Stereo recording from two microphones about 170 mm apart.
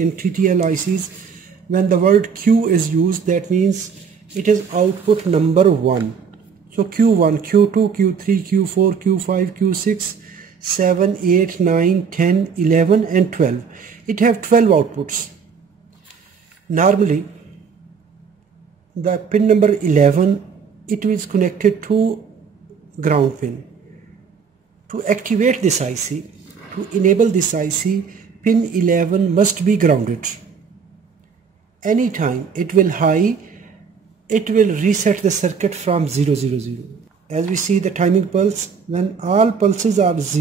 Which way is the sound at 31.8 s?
50° right (ahead or behind).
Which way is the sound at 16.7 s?
50° right (ahead or behind).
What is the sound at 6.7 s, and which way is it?
Speech, 60° right (ahead or behind).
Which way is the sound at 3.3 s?
45° right (ahead or behind).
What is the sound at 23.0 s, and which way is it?
A man's voice, 55° right (ahead or behind).